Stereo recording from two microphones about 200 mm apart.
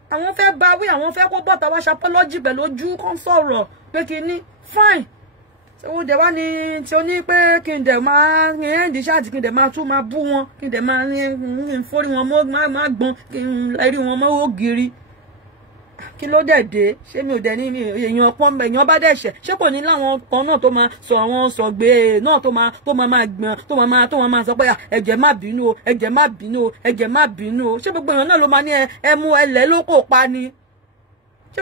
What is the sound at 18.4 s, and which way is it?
A woman's voice, 65° right (ahead or behind).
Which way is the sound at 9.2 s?
60° right (ahead or behind).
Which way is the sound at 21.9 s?
60° right (ahead or behind).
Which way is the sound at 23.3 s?
65° right (ahead or behind).